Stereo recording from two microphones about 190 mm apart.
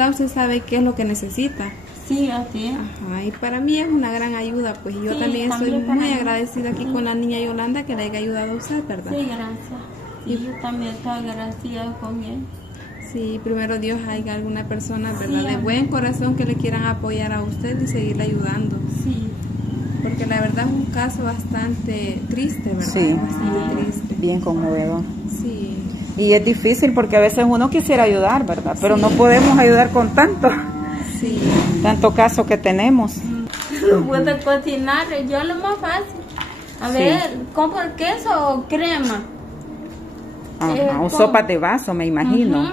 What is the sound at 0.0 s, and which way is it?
A woman's voice, 40° left (ahead or behind).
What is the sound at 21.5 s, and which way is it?
A woman's voice, 50° left (ahead or behind).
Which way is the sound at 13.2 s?
45° left (ahead or behind).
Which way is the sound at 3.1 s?
40° left (ahead or behind).